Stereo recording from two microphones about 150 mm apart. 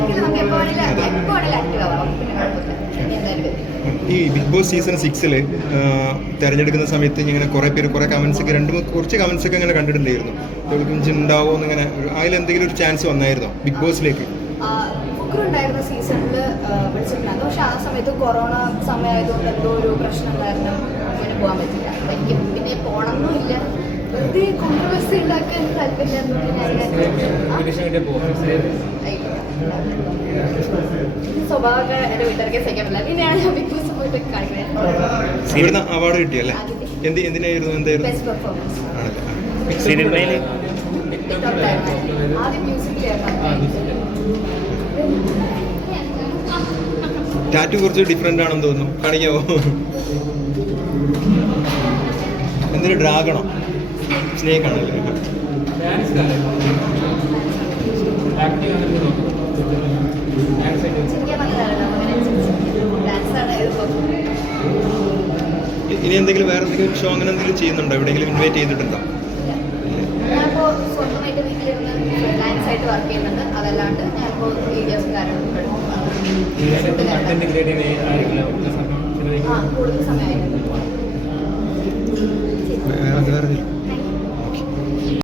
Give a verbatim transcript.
ഈ big boss season സിക്സിൽ തിരഞ്ഞെടുക്കുന്ന സമയത്ത് ഇങ്ങനെ കുറേ പേര് കുറേ കമൻസ് ഒക്കെ രണ്ട് കുറച്ച് കമൻസ് ഒക്കെ ഇങ്ങനെ കണ്ടിട്ടുണ്ടായിരുന്നു. കുഞ്ച് ഉണ്ടാവോ എന്നിങ്ങനെ അതിലെന്തെങ്കിലും ഒരു ചാൻസ് വന്നായിരുന്നോ ബിഗ് ബോസിലേക്ക്? ഉണ്ടായിരുന്ന സീസണിൽ വിളിച്ചിട്ടുണ്ടായിരുന്നു. പക്ഷെ ആ സമയത്ത് കൊറോണ സമയമായതുകൊണ്ട് എന്തോ ഒരു പ്രശ്നം കാരണം അങ്ങനെ പോകാൻ പറ്റില്ല. എനിക്ക് പിന്നെ പോകണമെന്നും ഇല്ല, വെറുതെ കോൺട്രവേഴ്സി ഉണ്ടാക്കാൻ താല്പര്യമില്ലാത്തതുകൊണ്ട് സ്വഭാവമൊക്കെ എൻ്റെ വീട്ടുകാർക്ക് സഹിക്കാൻ പറ്റില്ല. പിന്നെയാണ് ഞാൻ ബിഗ് ബോസ് പോയിട്ട് കാണിക്കുന്നത്. അവാർഡ് കിട്ടിയല്ലേ? എന്തിനായിരുന്നു? എന്തായിരുന്നു? ബെസ്റ്റ് പെർഫോമൻസ് സിനിമയിൽ ആദ്യം മ്യൂസിക്കിലായിരുന്നു. ടാറ്റു കുറച്ച് ഡിഫറെന്റ് ആണെന്ന് തോന്നുന്നു, കാണിക്കാവോ? എന്തൊരു ഡ്രാഗണോ സ്നേക്ക് ആണല്ലേ? ഇനി എന്തെങ്കിലും വേറെ എന്തെങ്കിലും ഷോ അങ്ങനെ എന്തെങ്കിലും ചെയ്യുന്നുണ്ടോ? എവിടെയെങ്കിലും ഇൻവൈറ്റ് ചെയ്തിട്ടുണ്ടോ? ഞാനിപ്പോൾ സ്വന്തമായിട്ട് വീട്ടിലിരുന്ന് ഫ്രീലാൻസ് ആയിട്ട് വർക്ക് ചെയ്യുന്നുണ്ട്. അതല്ലാണ്ട് ഞാനിപ്പോൾ വീഡിയോസ് കാര്യങ്ങളും കൂടുതൽ സമയമായിരുന്നു.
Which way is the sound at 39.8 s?
Centre (ahead or behind).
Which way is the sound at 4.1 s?
60° left (ahead or behind).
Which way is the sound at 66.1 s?
45° left (ahead or behind).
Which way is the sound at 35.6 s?
55° left (ahead or behind).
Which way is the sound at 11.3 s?
55° left (ahead or behind).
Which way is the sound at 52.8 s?
65° left (ahead or behind).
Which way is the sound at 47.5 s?
50° left (ahead or behind).